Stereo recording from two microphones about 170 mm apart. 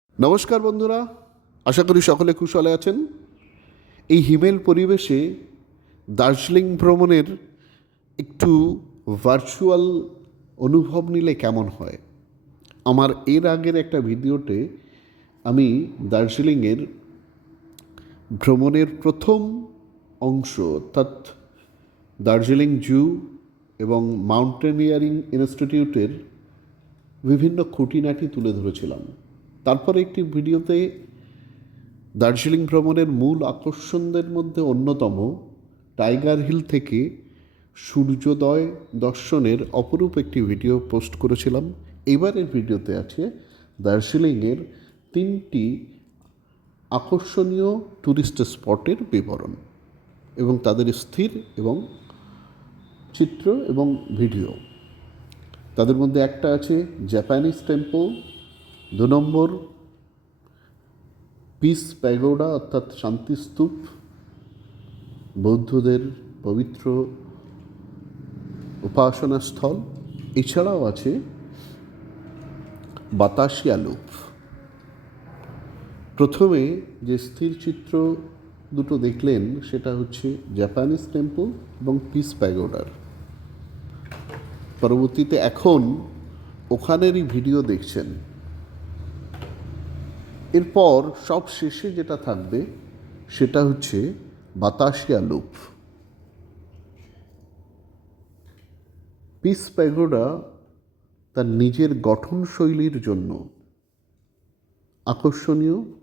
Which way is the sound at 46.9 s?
30° right (ahead or behind).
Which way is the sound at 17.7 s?
60° right (ahead or behind).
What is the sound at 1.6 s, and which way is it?
A man's voice, 75° right (ahead or behind).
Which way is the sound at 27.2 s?
45° right (ahead or behind).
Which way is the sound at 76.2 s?
35° right (ahead or behind).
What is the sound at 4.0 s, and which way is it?
A man's voice, 55° right (ahead or behind).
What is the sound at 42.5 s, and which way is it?
Speech, 25° right (ahead or behind).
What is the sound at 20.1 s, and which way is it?
A man's voice, 45° right (ahead or behind).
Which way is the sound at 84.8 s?
35° right (ahead or behind).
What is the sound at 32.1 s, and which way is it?
A man's voice, 55° right (ahead or behind).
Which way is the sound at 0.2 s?
60° right (ahead or behind).